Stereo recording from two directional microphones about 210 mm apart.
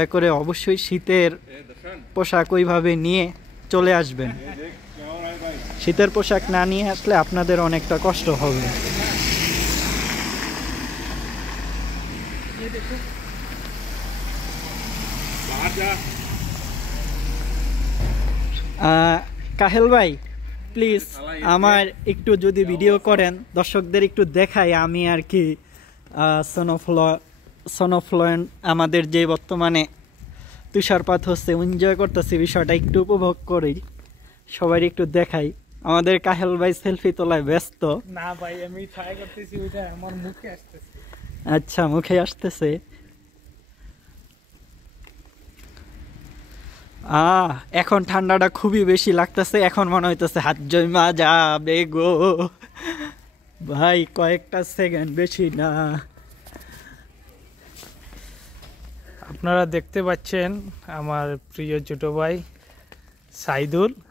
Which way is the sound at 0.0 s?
5° left (ahead or behind).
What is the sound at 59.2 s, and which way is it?
Speech, centre (ahead or behind).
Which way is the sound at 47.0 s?
5° right (ahead or behind).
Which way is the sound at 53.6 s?
20° left (ahead or behind).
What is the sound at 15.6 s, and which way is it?
Vehicle, 40° right (ahead or behind).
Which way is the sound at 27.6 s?
25° left (ahead or behind).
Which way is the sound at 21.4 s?
35° left (ahead or behind).